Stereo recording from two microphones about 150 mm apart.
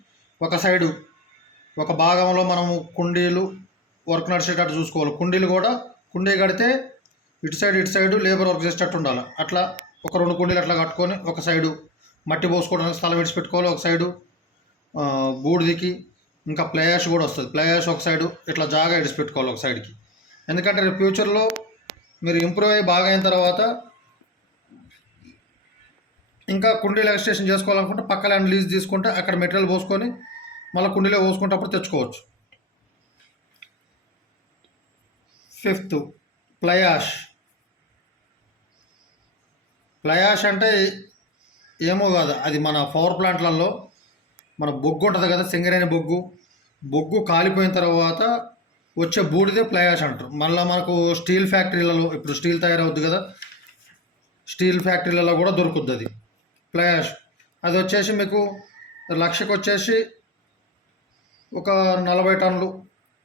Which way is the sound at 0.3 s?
90° left.